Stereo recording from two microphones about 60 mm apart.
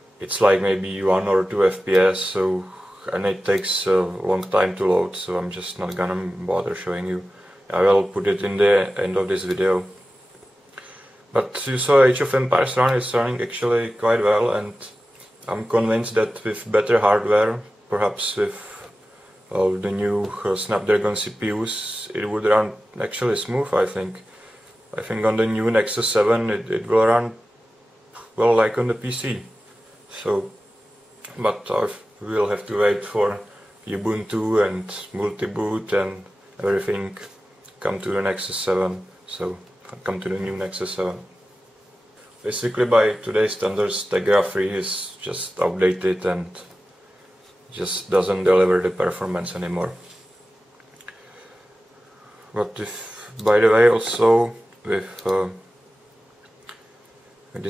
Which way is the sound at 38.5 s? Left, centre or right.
Right.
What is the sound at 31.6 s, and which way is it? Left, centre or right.
Speech, centre.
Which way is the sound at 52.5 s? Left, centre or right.
Centre.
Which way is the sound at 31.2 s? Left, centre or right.
Right.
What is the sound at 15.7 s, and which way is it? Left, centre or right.
Speech, right.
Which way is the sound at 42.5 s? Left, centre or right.
Centre.